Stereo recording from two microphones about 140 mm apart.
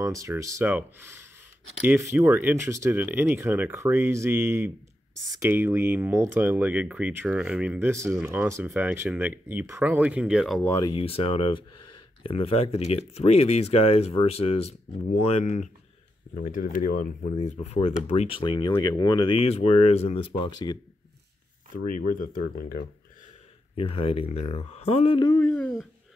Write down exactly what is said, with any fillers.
monsters. So if you are interested in any kind of crazy, scaly, multi-legged creature, I mean, this is an awesome faction that you probably can get a lot of use out of. And the fact that you get three of these guys versus one, you know, I did a video on one of these before, the Breachling. You only get one of these, whereas in this box you get three. Where'd the third one go? You're hiding there. Hallelujah.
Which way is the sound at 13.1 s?
50° left (ahead or behind).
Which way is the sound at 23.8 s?
40° left (ahead or behind).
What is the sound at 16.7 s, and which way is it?
Speech, 90° left.